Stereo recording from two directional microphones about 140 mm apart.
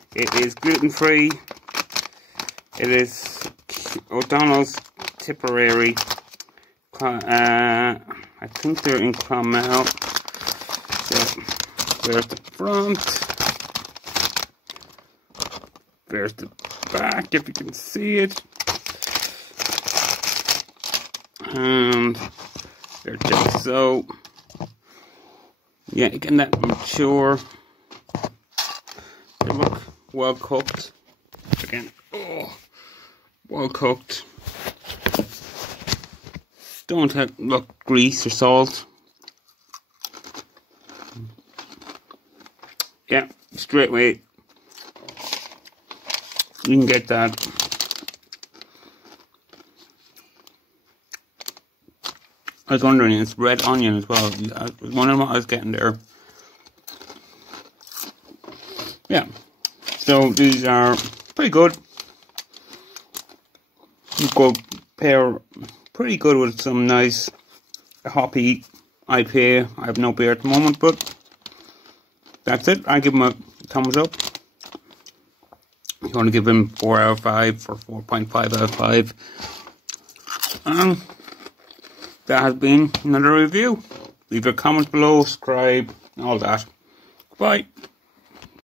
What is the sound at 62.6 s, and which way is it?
Typewriter, 20° right (ahead or behind).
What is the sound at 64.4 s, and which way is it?
Speech, 15° right (ahead or behind).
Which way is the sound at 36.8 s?
30° right (ahead or behind).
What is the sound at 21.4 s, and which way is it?
Speech, 35° right (ahead or behind).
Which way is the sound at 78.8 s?
35° right (ahead or behind).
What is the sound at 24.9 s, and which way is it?
Wheeze, 25° right (ahead or behind).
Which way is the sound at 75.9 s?
20° right (ahead or behind).